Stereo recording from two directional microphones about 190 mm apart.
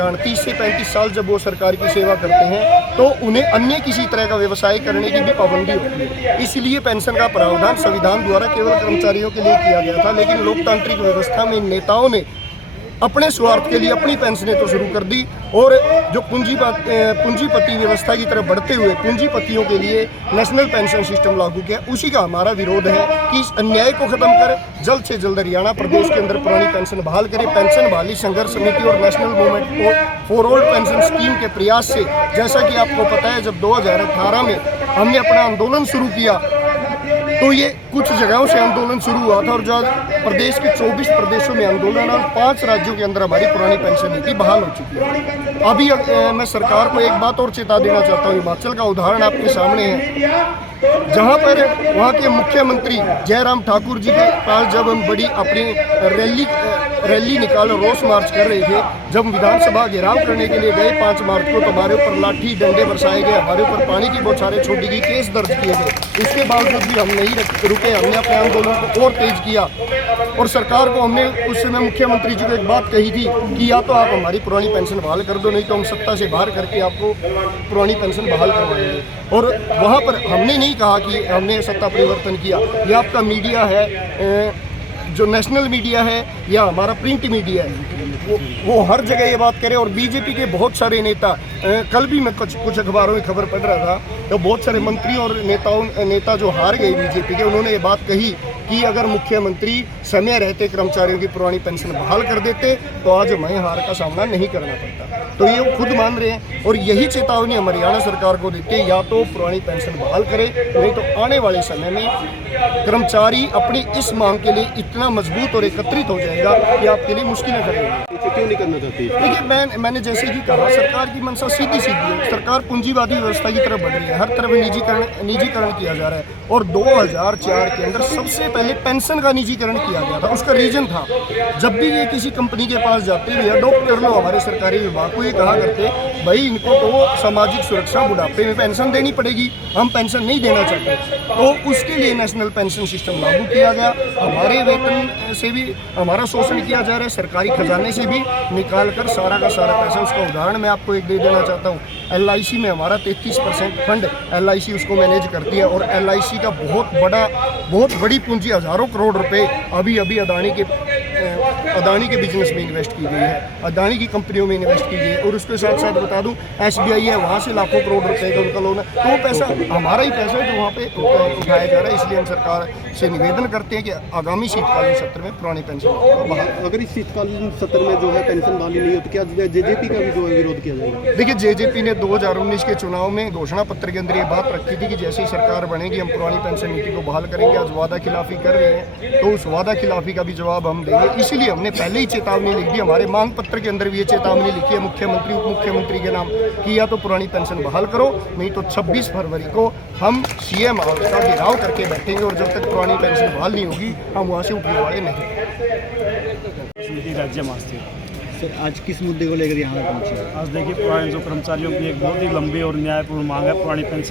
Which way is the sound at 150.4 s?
30° left (ahead or behind).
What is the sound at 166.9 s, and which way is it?
Speech, 10° left (ahead or behind).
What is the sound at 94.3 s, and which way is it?
A man's voice, 35° left (ahead or behind).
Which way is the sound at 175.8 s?
65° left (ahead or behind).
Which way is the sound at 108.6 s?
35° left (ahead or behind).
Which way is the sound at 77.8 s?
35° left (ahead or behind).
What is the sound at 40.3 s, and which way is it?
Speech, 30° left (ahead or behind).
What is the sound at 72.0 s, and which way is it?
A man's voice, 30° left (ahead or behind).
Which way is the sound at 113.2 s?
35° left (ahead or behind).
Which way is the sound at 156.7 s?
10° left (ahead or behind).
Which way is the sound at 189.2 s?
5° left (ahead or behind).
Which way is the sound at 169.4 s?
25° left (ahead or behind).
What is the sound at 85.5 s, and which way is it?
Speech, 30° left (ahead or behind).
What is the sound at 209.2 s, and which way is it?
Speech, 60° left (ahead or behind).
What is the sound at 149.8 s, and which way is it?
Speech, 10° left (ahead or behind).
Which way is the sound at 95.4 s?
40° left (ahead or behind).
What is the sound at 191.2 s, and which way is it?
Speech, 5° left (ahead or behind).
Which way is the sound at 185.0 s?
5° left (ahead or behind).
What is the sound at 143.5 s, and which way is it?
A man's voice, 35° left (ahead or behind).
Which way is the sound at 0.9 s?
30° left (ahead or behind).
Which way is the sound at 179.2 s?
45° left (ahead or behind).